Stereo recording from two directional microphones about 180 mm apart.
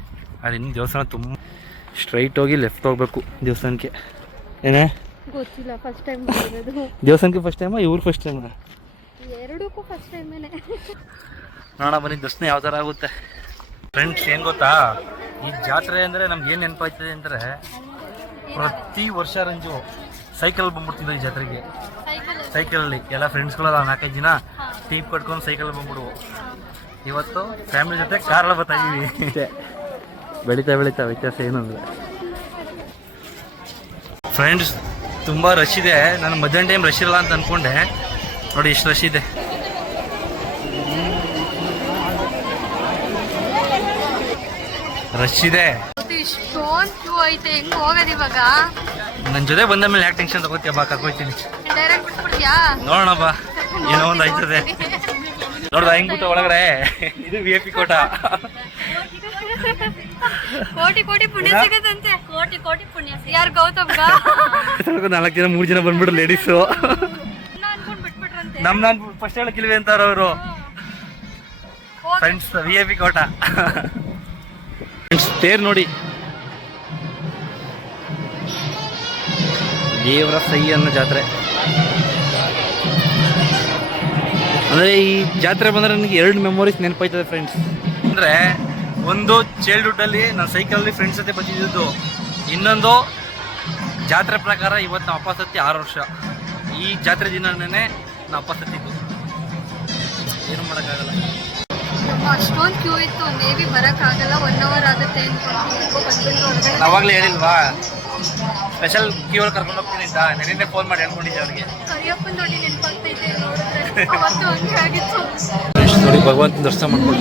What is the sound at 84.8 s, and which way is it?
Speech, 5° left (ahead or behind).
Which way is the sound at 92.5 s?
5° left (ahead or behind).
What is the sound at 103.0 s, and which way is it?
Speech, 20° left (ahead or behind).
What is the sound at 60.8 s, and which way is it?
Speech, 30° left (ahead or behind).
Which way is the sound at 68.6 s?
15° left (ahead or behind).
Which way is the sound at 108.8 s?
5° left (ahead or behind).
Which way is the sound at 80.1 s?
10° left (ahead or behind).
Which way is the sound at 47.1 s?
20° left (ahead or behind).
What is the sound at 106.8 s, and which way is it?
Speech, 5° left (ahead or behind).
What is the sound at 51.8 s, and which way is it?
Speech, 20° left (ahead or behind).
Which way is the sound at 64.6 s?
15° left (ahead or behind).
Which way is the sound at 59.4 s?
40° left (ahead or behind).